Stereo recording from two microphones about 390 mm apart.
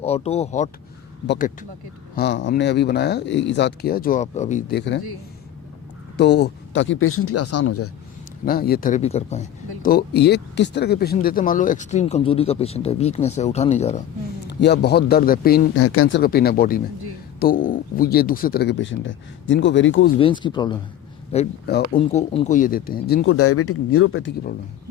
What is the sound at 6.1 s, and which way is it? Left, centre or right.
Speech, left.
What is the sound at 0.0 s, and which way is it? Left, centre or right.
Speech, centre.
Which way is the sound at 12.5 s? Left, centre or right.
Centre.